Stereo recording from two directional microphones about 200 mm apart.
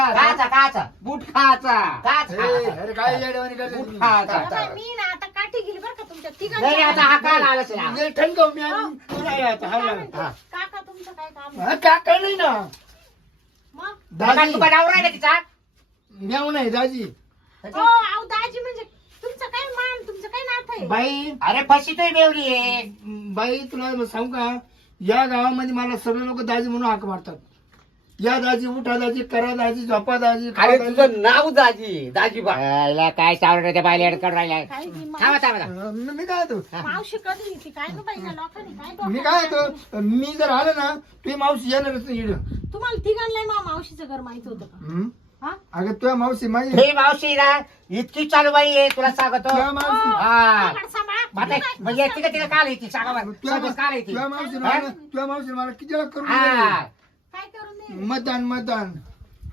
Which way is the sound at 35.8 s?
Centre (ahead or behind).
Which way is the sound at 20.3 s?
5° right (ahead or behind).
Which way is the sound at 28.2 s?
Centre (ahead or behind).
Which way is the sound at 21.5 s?
5° right (ahead or behind).